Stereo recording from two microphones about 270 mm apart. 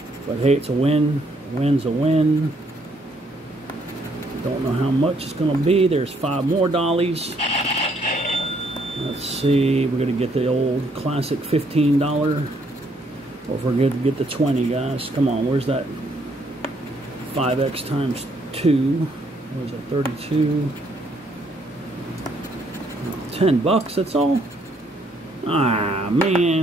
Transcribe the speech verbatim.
But hey, it's a win. A win's a win. Don't know how much it's going to be. There's five more dollies. Let's see. We're going to get the old classic fifteen dollar. Or if we're going to get the twenty, guys. Come on. Where's that? five X times two. What is that? thirty-two. ten bucks, that's all? Ah, man.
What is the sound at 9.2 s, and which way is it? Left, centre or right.
Speech, right.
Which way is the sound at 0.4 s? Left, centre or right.
Right.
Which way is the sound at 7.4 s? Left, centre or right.
Left.